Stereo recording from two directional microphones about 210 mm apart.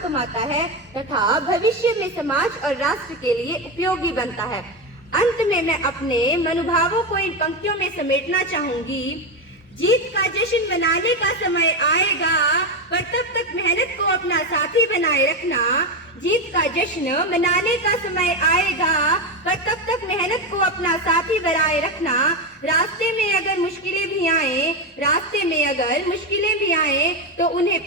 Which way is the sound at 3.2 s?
10° left (ahead or behind).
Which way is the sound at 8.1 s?
60° left (ahead or behind).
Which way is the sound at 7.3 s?
30° left (ahead or behind).